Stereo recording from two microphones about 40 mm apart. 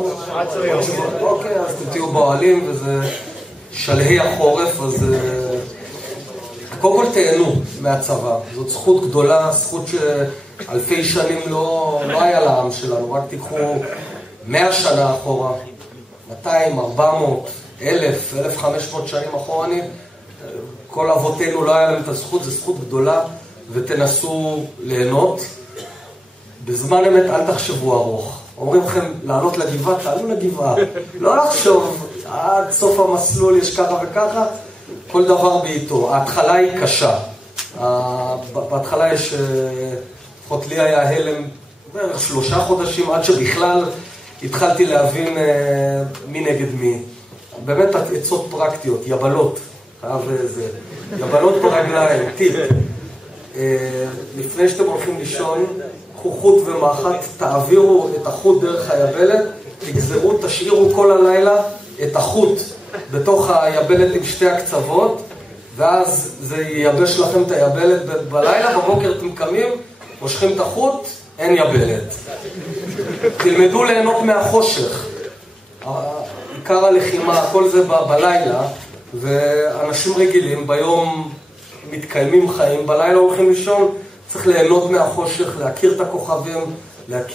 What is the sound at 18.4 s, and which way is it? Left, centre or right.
A man's voice, centre.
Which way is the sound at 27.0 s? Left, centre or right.
Centre.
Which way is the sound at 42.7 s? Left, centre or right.
Centre.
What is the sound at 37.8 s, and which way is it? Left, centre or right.
A man's voice, centre.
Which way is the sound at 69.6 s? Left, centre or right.
Centre.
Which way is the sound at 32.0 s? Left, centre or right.
Centre.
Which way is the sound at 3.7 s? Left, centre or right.
Centre.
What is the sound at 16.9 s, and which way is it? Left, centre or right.
A man's voice, centre.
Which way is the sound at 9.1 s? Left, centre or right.
Centre.